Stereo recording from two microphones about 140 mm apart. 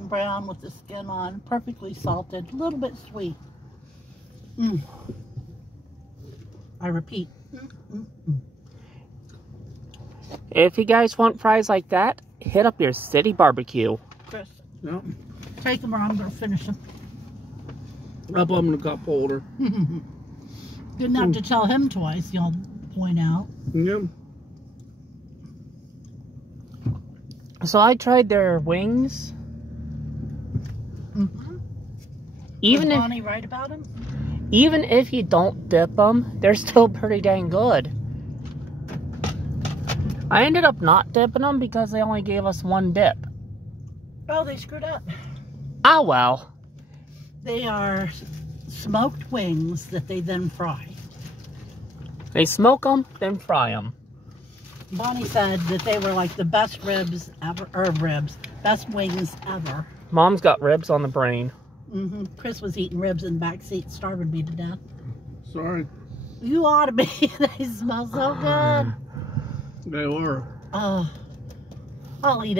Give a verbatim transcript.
Brown with the skin on, perfectly salted, a little bit sweet. Mm. I repeat. Mm, mm, mm. If you guys want fries like that, hit up your City Barbecue. Chris, no. Take them or I'm going to finish them. I'll put them in a cup holder. Didn't have mm. to tell him twice, you'll point out. Yeah. So I tried their wings. Mm-hmm. Even Was Bonnie if, right about them? Even if you don't dip them, they're still pretty dang good. I ended up not dipping them because they only gave us one dip. Oh, they screwed up. Ah, well. They are smoked wings that they then fry. They smoke them, then fry them. Bonnie said that they were like the best ribs ever, or ribs, best wings ever. Mom's got ribs on the brain. Mm-hmm. Chris was eating ribs in the back seat, starving me to death. Sorry. You ought to be. They smell so good. They were. Oh, I'll eat it.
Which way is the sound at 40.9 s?
60° right (ahead or behind).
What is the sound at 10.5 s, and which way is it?
Speech, 15° right (ahead or behind).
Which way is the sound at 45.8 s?
Centre (ahead or behind).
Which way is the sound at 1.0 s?
35° left (ahead or behind).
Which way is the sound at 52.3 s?
15° left (ahead or behind).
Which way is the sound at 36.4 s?
10° right (ahead or behind).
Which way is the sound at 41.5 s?
15° right (ahead or behind).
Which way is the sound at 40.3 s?
10° right (ahead or behind).